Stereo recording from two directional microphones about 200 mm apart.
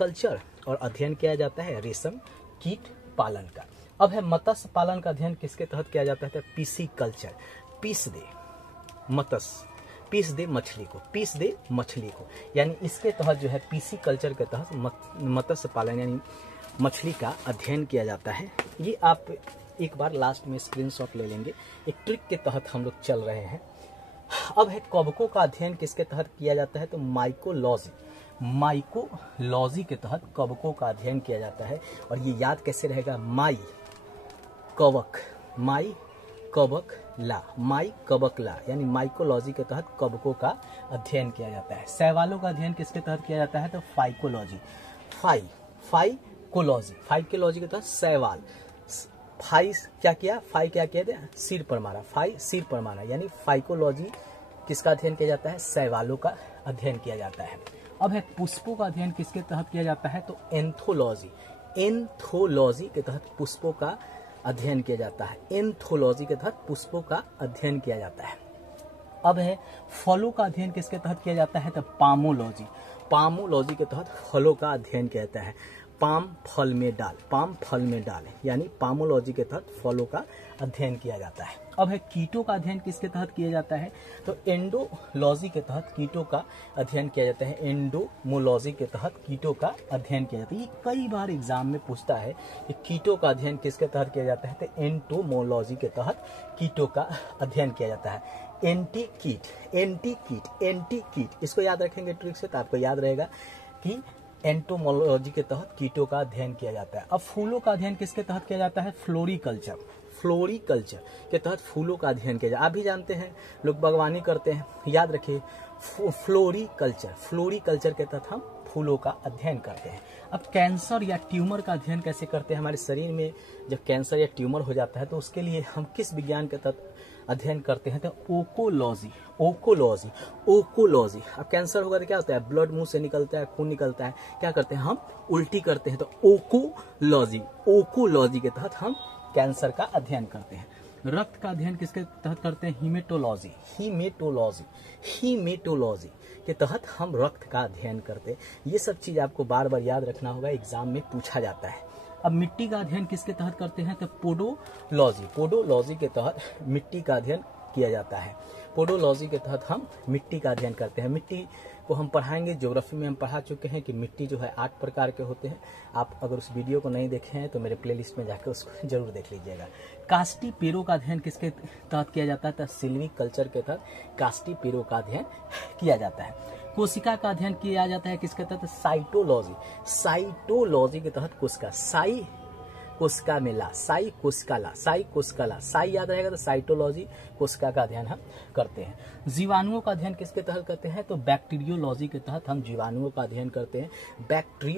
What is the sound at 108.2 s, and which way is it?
Speech, centre (ahead or behind).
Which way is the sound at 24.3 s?
Centre (ahead or behind).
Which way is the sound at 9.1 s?
5° left (ahead or behind).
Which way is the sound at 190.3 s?
15° right (ahead or behind).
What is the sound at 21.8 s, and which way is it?
Speech, 20° right (ahead or behind).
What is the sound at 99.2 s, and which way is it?
Speech, 15° right (ahead or behind).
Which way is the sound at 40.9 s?
5° right (ahead or behind).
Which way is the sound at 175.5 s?
Centre (ahead or behind).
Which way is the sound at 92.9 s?
20° right (ahead or behind).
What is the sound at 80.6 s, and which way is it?
Speech, centre (ahead or behind).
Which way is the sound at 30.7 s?
20° right (ahead or behind).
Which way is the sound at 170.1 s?
Centre (ahead or behind).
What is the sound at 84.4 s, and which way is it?
Speech, 25° right (ahead or behind).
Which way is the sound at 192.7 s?
15° right (ahead or behind).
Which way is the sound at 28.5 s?
Centre (ahead or behind).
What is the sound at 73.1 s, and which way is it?
Speech, 25° right (ahead or behind).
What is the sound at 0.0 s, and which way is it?
Speech, 5° left (ahead or behind).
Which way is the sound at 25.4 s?
15° right (ahead or behind).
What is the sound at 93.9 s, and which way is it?
Speech, 5° right (ahead or behind).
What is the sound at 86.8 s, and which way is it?
Speech, 25° right (ahead or behind).